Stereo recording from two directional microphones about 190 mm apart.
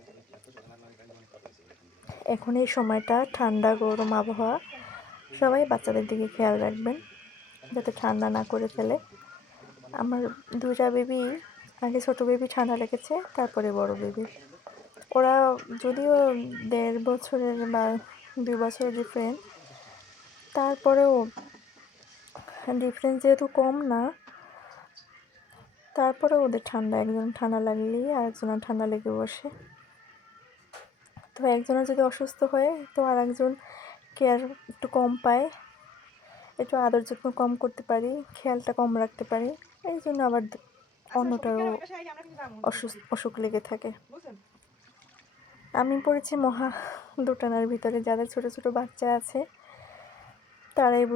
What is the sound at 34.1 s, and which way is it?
Speech, 20° left (ahead or behind).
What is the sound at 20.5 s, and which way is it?
Speech, 15° left (ahead or behind).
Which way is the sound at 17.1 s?
20° left (ahead or behind).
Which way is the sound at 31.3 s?
20° left (ahead or behind).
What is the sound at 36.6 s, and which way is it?
Speech, 20° left (ahead or behind).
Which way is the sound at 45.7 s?
20° left (ahead or behind).